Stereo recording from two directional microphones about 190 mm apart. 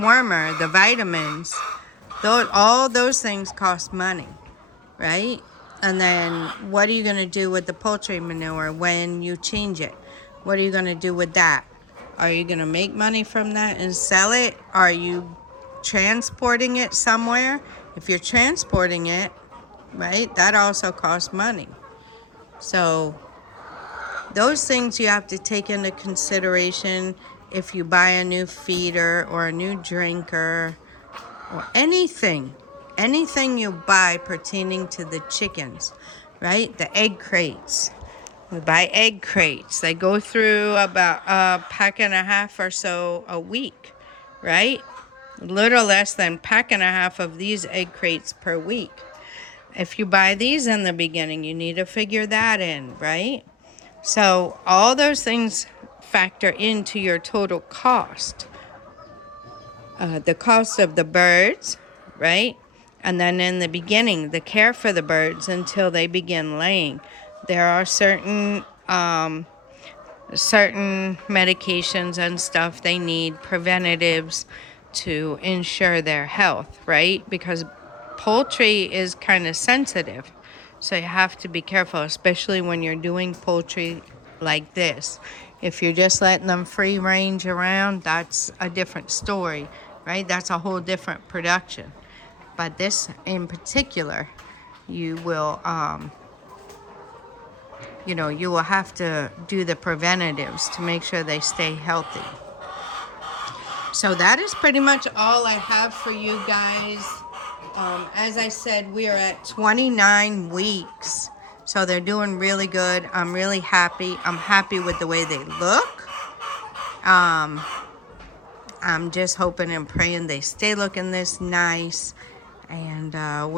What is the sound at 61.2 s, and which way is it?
A woman's voice, centre (ahead or behind).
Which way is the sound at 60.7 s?
20° left (ahead or behind).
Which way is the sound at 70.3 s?
10° right (ahead or behind).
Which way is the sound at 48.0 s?
15° left (ahead or behind).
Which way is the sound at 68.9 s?
5° left (ahead or behind).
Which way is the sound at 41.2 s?
5° left (ahead or behind).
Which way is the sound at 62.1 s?
Centre (ahead or behind).